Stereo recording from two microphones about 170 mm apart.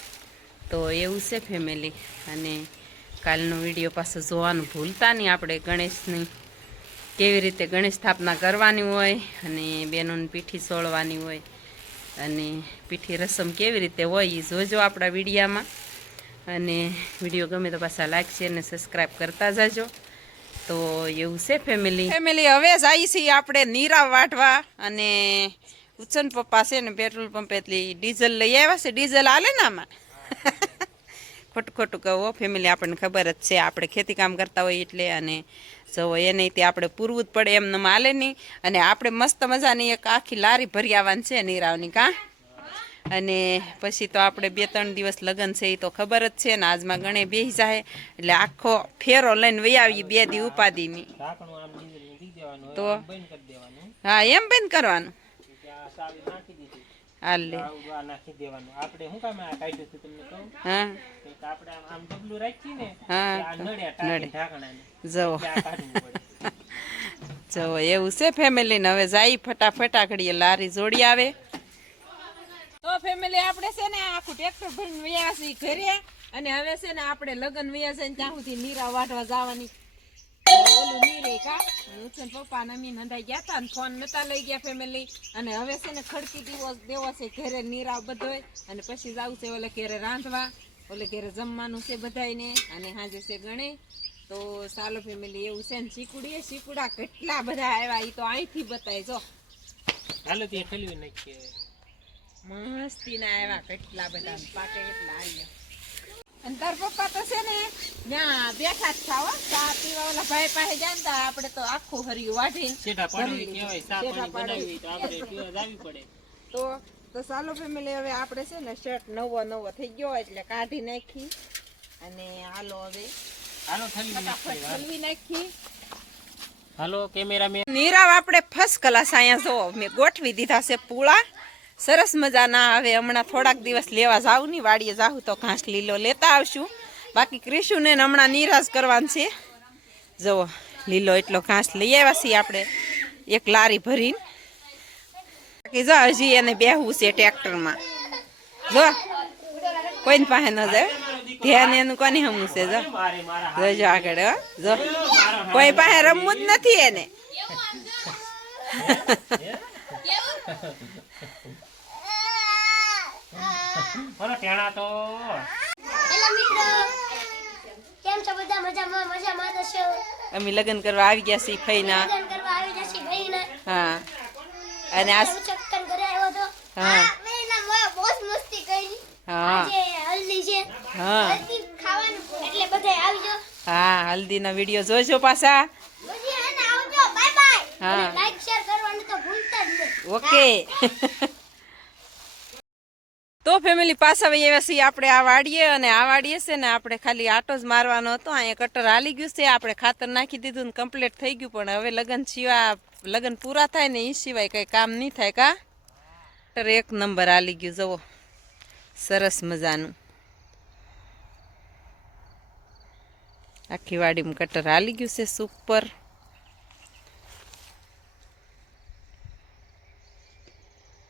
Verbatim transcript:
તો એવું છે ફેમિલી. અને કાલનો વિડીયો પાછો જોવાનું ભૂલતા નહીં. આપણે ગણેશની કેવી રીતે ગણેશ સ્થાપના કરવાની હોય અને બહેનોની પીઠી સોળવાની હોય અને પીઠી રસમ કેવી રીતે હોય એ જોજો આપણા વિડીયામાં. અને વિડીયો ગમે તો પાછા લાઈક શેર ને સબસ્ક્રાઈબ કરતા જાજો. તો એવું છે ફેમિલી ફેમિલી હવે જાય છીએ આપણે નીરા વાટવા. અને ઉચ્ચન પપ્પા છે ને પેટ્રોલ પંપેથી ડીઝલ લઈ આવ્યા છે. ડીઝલ હાલે ને આમાં ખોટું ખોટું કહો ફેમિલી, આપણને ખબર જ છે આપણે ખેતી કામ કરતા હોય એટલે. અને જો એને તે આપણે પૂરવું જ પડે એમ ન હાલે નહીં. અને આપણે મસ્ત મજાની એક આખી લારી ભરી આવવાની છે નીરાવની કાં. અને પછી તો આપણે બે ત્રણ દિવસ લગ્ન છે એ તો ખબર જ છે ને. આજમાં ગણે બેસી જાય એટલે આખો ફેરો લઈને વહી આવી બે દી ઉપાધિની. તો હા એમ બંધ કરવાનું. હાલ લે હા જવો જવો એવું છે ફેમિલી ને. હવે જાય ફટાફટ આખડીએ લારી જોડી આવે. તો ફેમિલી આપણે છે ને આખું ટ્રેક્ટર ભરીને વયા છીએ ઘરે. અને હવે છે ને આપણે લગ્ન વયા છે ને ત્યાં સુધી નીરા વાટવા જવાની. ઓલું નીરે કા ઉછન પપ્પા ને અમીન હંધાઈ ગયા હતા ને ફોન નતા લઈ ગયા ફેમિલી. અને હવે છે ને ખડકી દિવસ દેવો છે ઘરે નીરા બધોય. અને પછી જવું છે ઓલે ઘરે રાંધવા, ઓલે ઘરે જમવાનું છે બધાને. અને હાજે છે ગણે. તો ચાલો ફેમિલી એવું છે ને. શીકુડી શીકુડા કેટલા બધા આવ્યા એ તો અહીંથી બતાય જો. ચાલો તે ખલી નાખીએ મસ્તી ના આવ્યા કેટલા બધા પાકે કેટલા આવ્યા. અને તાર પપ્પા તો છે ને ત્યાં બેઠા જ થાવ ચા પીવા ઓલા ભાઈ પાસે જાણતા. આપણે તો આખું હરિયું વાઢીને તો તો ચાલો ફેમિલી હવે આપણે છે ને શર્ટ નવો નવો થઈ ગયો એટલે કાઢી નાખી. અને હાલો હવે ઠલવી નાખી. હાલો કેમેરામેન નીરાવ આપણે ફર્સ્ટ ક્લાસ અહીંયા જો મેં ગોઠવી દીધા છે પૂળા સરસ મજા ના. આવે હમણાં થોડાક દિવસ લેવા જાવ ની વાડીએ જાઉં તો ઘાસ લીલો લેતા આવશું. બાકી ક્રિશુને હમણાં નિરાશ કરવાનું છે. જુઓ લીલો એટલો ઘાસ લઈ આવ્યા છીએ આપણે એક લારી ભરીને. બાકી જો હજી એને બેહવું છે ટ્રેક્ટરમાં. જો કોઈને પાસે ન જાય ધ્યાન એનું કોની હમું છે. જો જોજો આગળ જો કોઈ પાસે રમવું જ નથી એને. બોલો ટેણા તો હેલો મિત્રો કેમ છો બધા? મજામાં મજામાં તો છો. અમે લગન કરવા આવી ગયા છીએ ફઈના. લગન કરવા આવી ગયા છીએ ફઈના. હા અને આ ચક્કર કરે આવ્યો તો. હા મેના મોય બોસ મસ્તી કરી. હા આજે હલ્દી છે. હા હલ્દી ખાવાનું એટલે બધા આવજો. હા હલ્દીના વિડિયો જોજો પાછા. પછી એને આવજો. Bye bye. હા લાઈક શેર કરવાનું તો ભૂલતા જ નહીં. ઓકે તો ફેમિલી પાછા વહી આવ્યા છીએ આપણે આ વાડીએ. અને આ વાડીએ છે ને આપણે ખાલી આટો જ મારવાનો હતો. અહીંયા કટર હાલી ગયું છે. આપણે ખાતર નાખી દીધું ને કમ્પ્લીટ થઈ ગયું. પણ હવે લગ્ન સિવાય લગ્ન પૂરા થાય ને એ સિવાય કંઈ કામ નહીં થાય કા. કટર એક નંબર હાલી ગયું જુઓ સરસ મજાનું. આખી વાડીમાં કટર હાલી ગયું છે સુપર.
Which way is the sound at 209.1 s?
Centre (ahead or behind).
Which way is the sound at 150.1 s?
Centre (ahead or behind).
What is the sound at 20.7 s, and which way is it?
Speech, 15° right (ahead or behind).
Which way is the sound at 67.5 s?
10° left (ahead or behind).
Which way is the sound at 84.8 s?
5° left (ahead or behind).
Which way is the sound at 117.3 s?
5° right (ahead or behind).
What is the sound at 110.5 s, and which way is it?
Speech, 20° right (ahead or behind).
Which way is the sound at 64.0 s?
10° left (ahead or behind).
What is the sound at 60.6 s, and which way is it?
Speech, 10° left (ahead or behind).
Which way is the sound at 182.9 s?
35° left (ahead or behind).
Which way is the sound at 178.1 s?
Centre (ahead or behind).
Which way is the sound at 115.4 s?
40° left (ahead or behind).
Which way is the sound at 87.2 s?
20° left (ahead or behind).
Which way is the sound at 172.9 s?
30° left (ahead or behind).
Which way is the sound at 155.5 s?
Centre (ahead or behind).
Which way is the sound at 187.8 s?
10° left (ahead or behind).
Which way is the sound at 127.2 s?
10° left (ahead or behind).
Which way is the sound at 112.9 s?
5° left (ahead or behind).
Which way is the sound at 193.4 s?
Centre (ahead or behind).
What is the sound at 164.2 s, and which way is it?
A woman's voice, 5° right (ahead or behind).